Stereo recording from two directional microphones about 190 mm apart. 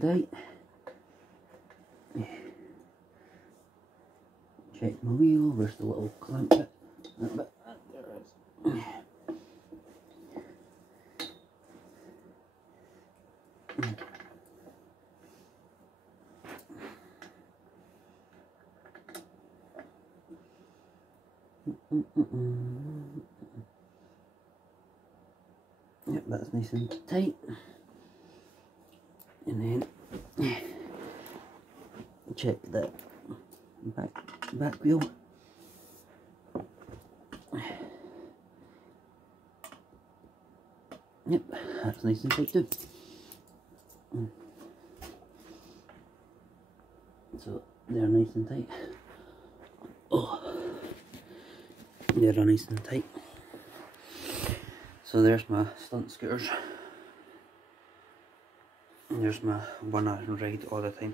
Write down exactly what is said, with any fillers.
Check my wheel, there's the little clamp bit. That bit. There it is. Mm -mm -mm. Yep, that's nice and tight. And then check the back back wheel. Yep, that's nice and tight too. So they're nice and tight. Oh, they're nice and tight. So there's my stunt scooters. And there's my one I ride all the time.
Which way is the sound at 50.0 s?
Centre (ahead or behind).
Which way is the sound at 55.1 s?
20° right (ahead or behind).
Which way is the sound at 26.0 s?
Centre (ahead or behind).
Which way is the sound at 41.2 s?
5° right (ahead or behind).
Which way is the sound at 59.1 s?
15° right (ahead or behind).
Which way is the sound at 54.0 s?
Centre (ahead or behind).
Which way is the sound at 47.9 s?
5° left (ahead or behind).